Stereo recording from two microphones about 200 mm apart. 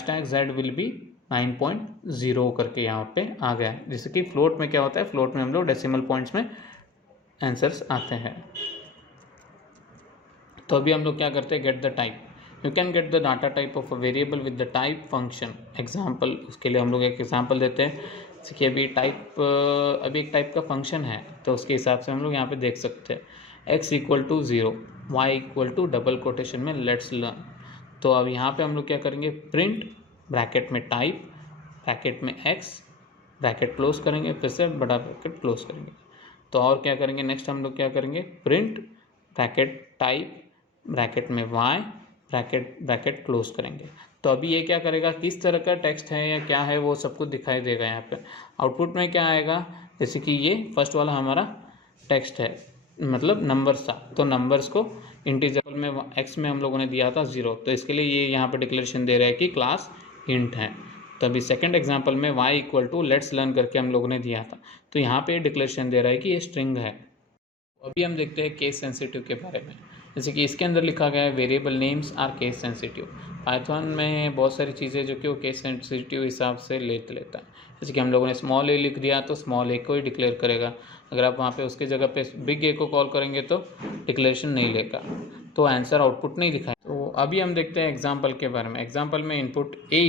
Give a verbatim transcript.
Tag Z will be nine point zero करके यहाँ पे आ गया। जैसे कि फ्लोट में क्या होता है, फ्लोट में हम लोग डेसिमल पॉइंट्स में आंसर्स आते हैं। तो अभी हम लोग क्या करते हैं, get the type. You can get the data type of a variable with the type function. Example, उसके लिए हम लोग एक एग्जाम्पल देते हैं। जैसे कि अभी टाइप अभी एक टाइप का फंक्शन है, तो उसके हिसाब से हम लोग यहाँ पे देख सकते हैं x equal to zero, Y equal to double quotation में लेट्स लर्न। तो अब यहाँ पे हम लोग क्या करेंगे, प्रिंट ब्रैकेट में टाइप, ब्रैकेट में x, ब्रैकेट क्लोज करेंगे, फिर से बड़ा ब्रैकेट क्लोज करेंगे। तो और क्या करेंगे, नेक्स्ट हम लोग क्या करेंगे, प्रिंट ब्रैकेट टाइप, ब्रैकेट में y, ब्रैकेट ब्रैकेट क्लोज करेंगे। तो अभी ये क्या करेगा, किस तरह का टेक्स्ट है या क्या है वो सब कुछ दिखाई देगा यहाँ पे। आउटपुट में क्या आएगा, जैसे कि ये फर्स्ट वाला हमारा टेक्स्ट है, मतलब नंबर्स था, तो नंबर्स को इंटीजर में x में हम लोगों ने दिया था ज़ीरो, तो इसके लिए ये यहाँ पे डिक्लेरेशन दे रहा है कि क्लास इंट है। तो अभी सेकंड एग्जांपल में y equal to let's learn करके हम लोगों ने दिया था, तो यहाँ पे डिक्लेरेशन दे रहा है कि ये स्ट्रिंग है। अभी हम देखते हैं केस सेंसिटिव के बारे में। जैसे कि इसके अंदर लिखा गया है variable names are case sensitive. Python में बहुत सारी चीज़ें जो कि वो केस सेंसिटिव हिसाब से लेते लेता है। जैसे कि हम लोगों ने स्मॉल ए लिख दिया तो स्मॉल ए को ही डिक्लेयर करेगा, अगर आप वहाँ पे उसके जगह पे बिग ए को कॉल करेंगे तो डिक्लेरेशन नहीं लेगा, तो आंसर आउटपुट नहीं दिखाएगा। तो अभी हम देखते हैं एग्जाम्पल के बारे में। एग्जाम्पल में इनपुट ए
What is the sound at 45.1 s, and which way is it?
A man's voice, 25° left (ahead or behind).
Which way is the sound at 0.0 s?
25° left (ahead or behind).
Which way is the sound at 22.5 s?
30° left (ahead or behind).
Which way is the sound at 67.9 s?
30° left (ahead or behind).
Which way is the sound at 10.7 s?
25° left (ahead or behind).